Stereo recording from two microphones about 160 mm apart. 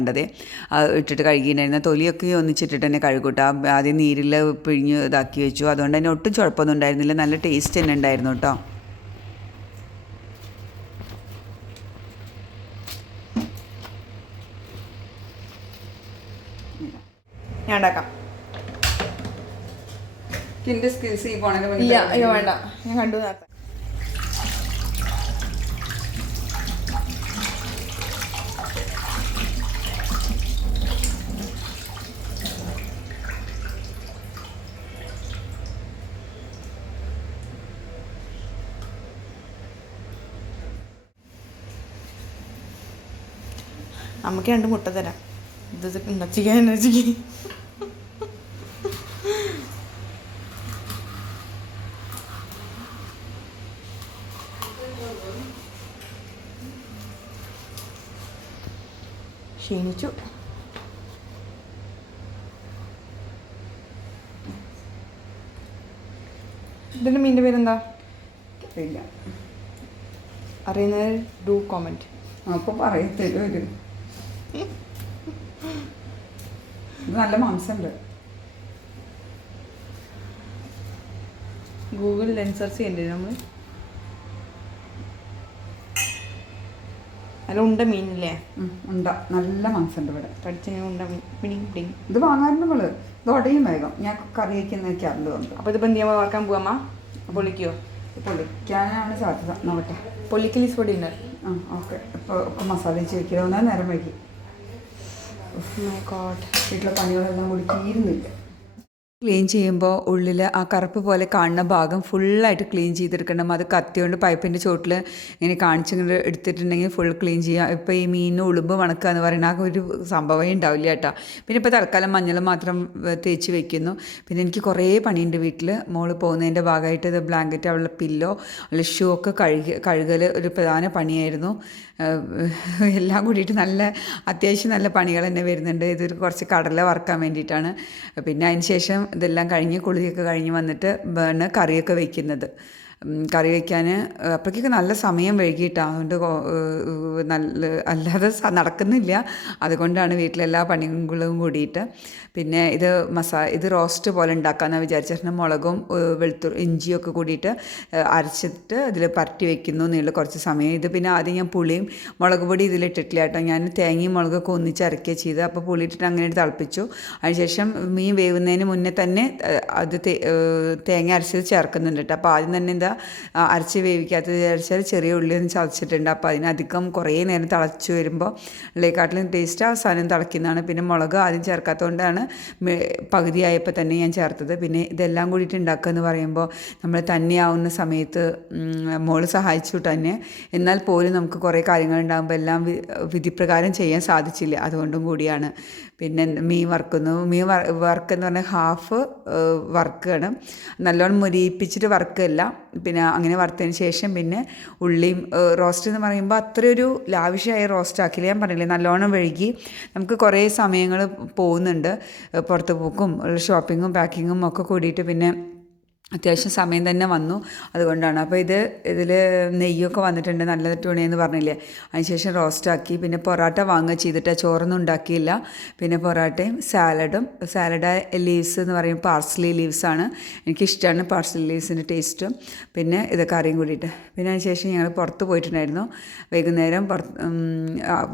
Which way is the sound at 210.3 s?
30° left (ahead or behind).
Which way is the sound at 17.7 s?
10° left (ahead or behind).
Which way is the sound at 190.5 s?
20° left (ahead or behind).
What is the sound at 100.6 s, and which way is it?
Speech, 15° left (ahead or behind).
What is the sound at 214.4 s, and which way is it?
Speech, 20° left (ahead or behind).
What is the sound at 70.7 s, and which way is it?
A woman's voice, 5° left (ahead or behind).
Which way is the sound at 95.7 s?
10° left (ahead or behind).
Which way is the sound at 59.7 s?
10° left (ahead or behind).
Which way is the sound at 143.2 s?
25° left (ahead or behind).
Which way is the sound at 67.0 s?
10° left (ahead or behind).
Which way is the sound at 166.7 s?
20° left (ahead or behind).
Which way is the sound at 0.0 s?
20° left (ahead or behind).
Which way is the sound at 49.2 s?
5° left (ahead or behind).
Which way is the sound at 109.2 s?
25° left (ahead or behind).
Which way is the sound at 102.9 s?
30° left (ahead or behind).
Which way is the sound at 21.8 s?
20° left (ahead or behind).